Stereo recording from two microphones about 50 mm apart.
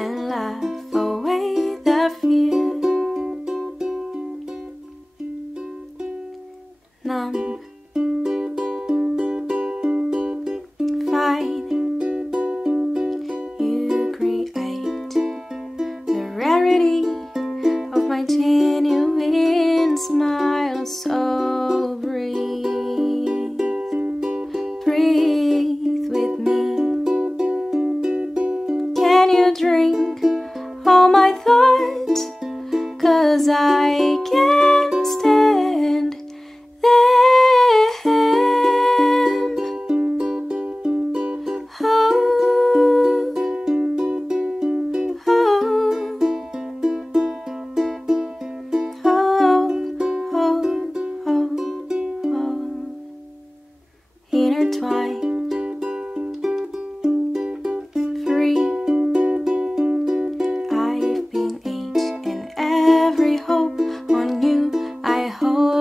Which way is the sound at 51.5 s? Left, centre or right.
Centre.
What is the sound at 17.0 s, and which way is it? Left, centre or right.
Music, centre.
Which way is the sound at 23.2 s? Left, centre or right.
Centre.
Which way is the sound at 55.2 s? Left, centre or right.
Centre.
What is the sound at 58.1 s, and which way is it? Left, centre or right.
Music, centre.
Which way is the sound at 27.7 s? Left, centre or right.
Centre.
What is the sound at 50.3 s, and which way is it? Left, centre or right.
Music, centre.